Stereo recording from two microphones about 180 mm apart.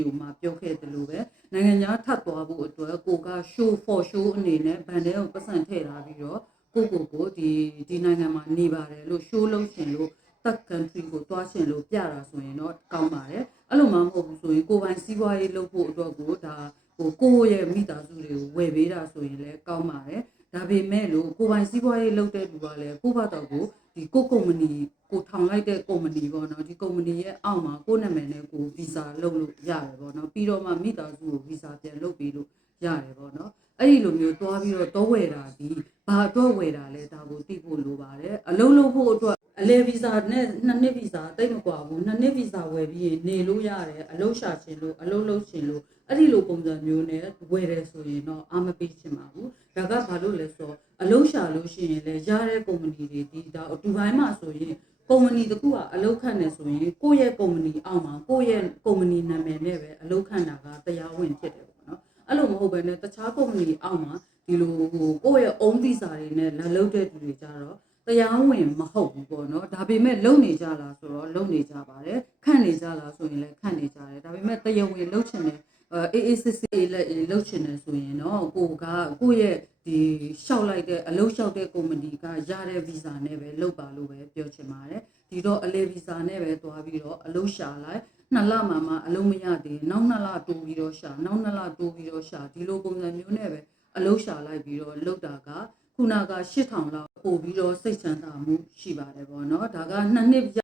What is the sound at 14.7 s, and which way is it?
Mantra, 10° left (ahead or behind).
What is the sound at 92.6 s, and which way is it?
Speech, 10° left (ahead or behind).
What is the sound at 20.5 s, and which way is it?
A man's voice, 10° left (ahead or behind).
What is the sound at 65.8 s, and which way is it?
Speech, 10° left (ahead or behind).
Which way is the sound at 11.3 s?
10° left (ahead or behind).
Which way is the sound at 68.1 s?
5° left (ahead or behind).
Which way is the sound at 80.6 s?
5° left (ahead or behind).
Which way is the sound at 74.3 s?
5° left (ahead or behind).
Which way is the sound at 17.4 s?
10° left (ahead or behind).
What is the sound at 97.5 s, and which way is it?
Speech, 10° left (ahead or behind).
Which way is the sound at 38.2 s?
10° left (ahead or behind).